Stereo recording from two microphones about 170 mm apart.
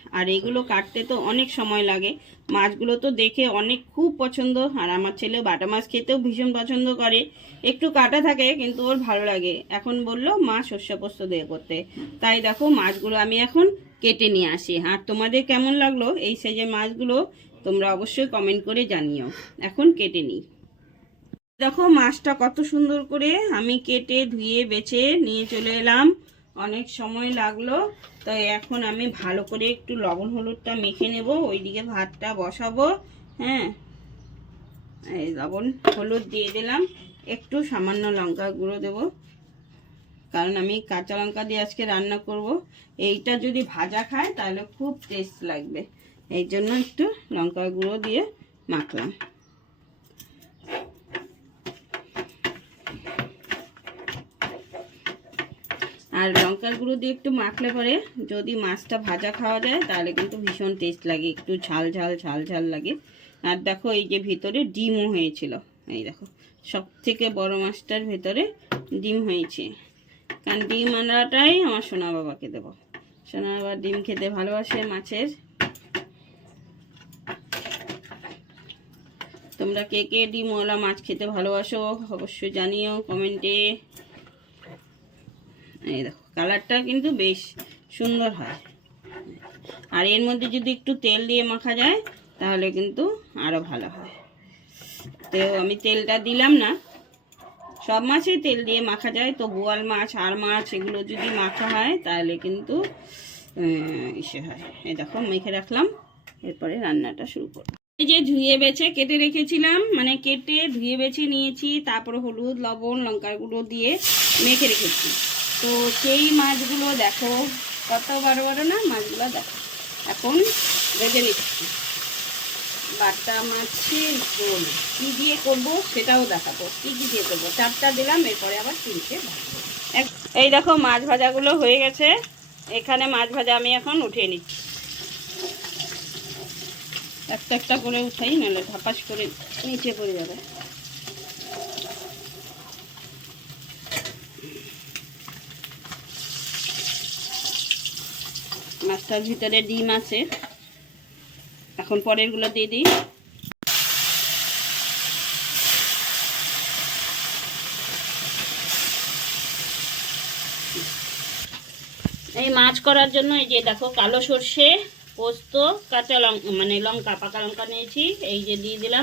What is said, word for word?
আর এগুলো কাটতে তো অনেক সময় লাগে। মাছগুলো তো দেখে অনেক খুব পছন্দ, আর আমার ছেলে বাটা মাছ খেতেও ভীষণ পছন্দ করে। একটু কাটা থাকে কিন্তু ওর ভালো লাগে। এখন বললো মা সর্ষে পোস্ত দিয়ে করতে, তাই দেখো মাছগুলো আমি এখন কেটে নিয়ে আসি। আর তোমাদের কেমন লাগলো এই সাইজের মাছগুলো তোমরা অবশ্যই কমেন্ট করে জানিও। এখন কেটে নিই। দেখো মাছটা কত সুন্দর করে আমি কেটে ধুয়ে বেছে নিয়ে চলে এলাম, অনেক সময় লাগলো। তো এখন আমি ভালো করে একটু লবণ হলুদটা মেখে নেব, ওইদিকে ভাতটা বসাবো। হ্যাঁ, এই লবণ হলুদ দিয়ে দিলাম, একটু সামান্য লঙ্কা গুঁড়ো দেবো, কারণ আমি কাঁচা লঙ্কা দিয়ে আজকে রান্না করব। এইটা যদি ভাজা খায় তাহলে খুব টেস্ট লাগবে, এই জন্য একটু লঙ্কা গুঁড়ো দিয়ে মাখলাম। আর লঙ্কার গুঁড়ো দিয়ে একটু মাখলে পরে যদি মাছটা ভাজা খাওয়া যায় তাহলে কিন্তু ভীষণ টেস্ট লাগে, একটু ঝাল ঝাল ঝাল ঝাল লাগে। আর দেখো এই যে ভিতরে ডিমও হয়েছিল, এই দেখো সব থেকে বড় মাছটার ভেতরে ডিম হয়েছে, কারণ ডিম আনাটাই আমার সোনা বাবাকে দেবো। সোনা বাবা ডিম খেতে ভালোবাসে মাছের। তোমরা কে কে ডিমওয়ালা মাছ খেতে ভালোবাসো অবশ্যই জানিও কমেন্টে। এই দেখো কালারটা কিন্তু বেশ সুন্দর হয়, আর এর মধ্যে যদি একটু তেল দিয়ে মাখা যায় তাহলে কিন্তু আরও ভালো হয়। তো আমি তেলটা দিলাম না, সব মাছেই তেল দিয়ে মাখা যায়, তো বোয়াল মাছ আর মাছ এগুলো যদি মাখা হয় তাহলে কিন্তু ইসে হয়। এই দেখো মেখে রাখলাম, এরপরে রান্নাটা শুরু করব। এই যে ধুয়ে বেছে কেটে রেখেছিলাম, মানে কেটে ধুয়ে বেছে নিয়েছি, তারপরে হলুদ লবণ লঙ্কার গুঁড়ো দিয়ে মেখে রেখেছি। তো সেই মাছগুলো দেখো কত বড় বড় না মাছগুলো, দেখো এখন ভেজে নিচ্ছি। বাটা মাছের ঝোল কী দিয়ে করবো সেটাও দেখাবো, কী কী দিয়ে করবো। চারটা দিলাম, এরপরে আবার তিনটে ভাজবো। এই দেখো মাছ ভাজাগুলো হয়ে গেছে, এখানে মাছ ভাজা আমি এখন উঠিয়ে নিচ্ছি। একটা একটা করে উঠাই, নাহলে ধাপাস করে নিচে পড়ে যাবে। মাছটার ভিতরে ডিম আছে, এখন পরেরগুলো দিয়ে দিই। এই মাছ করার জন্য এই যে দেখো কালো সর্ষে পোস্ত কাঁচা লঙ্কা মানে লঙ্কা পাকা লঙ্কা নিয়েছি, এই যে দিয়ে দিলাম।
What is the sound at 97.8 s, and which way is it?
Speech, 45° right (ahead or behind).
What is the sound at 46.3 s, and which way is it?
Speech, 75° right (ahead or behind).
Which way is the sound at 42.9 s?
60° right (ahead or behind).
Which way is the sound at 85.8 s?
55° right (ahead or behind).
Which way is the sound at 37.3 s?
70° right (ahead or behind).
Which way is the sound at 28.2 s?
60° right (ahead or behind).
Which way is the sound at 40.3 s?
60° right (ahead or behind).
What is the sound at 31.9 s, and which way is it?
Speech, 70° right (ahead or behind).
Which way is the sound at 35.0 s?
70° right (ahead or behind).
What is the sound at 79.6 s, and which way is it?
Speech, 55° right (ahead or behind).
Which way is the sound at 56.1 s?
50° right (ahead or behind).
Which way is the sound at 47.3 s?
40° right (ahead or behind).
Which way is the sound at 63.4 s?
45° right (ahead or behind).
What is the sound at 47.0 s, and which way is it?
Speech, 65° right (ahead or behind).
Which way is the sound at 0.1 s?
50° right (ahead or behind).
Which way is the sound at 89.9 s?
45° right (ahead or behind).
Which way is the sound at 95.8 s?
50° right (ahead or behind).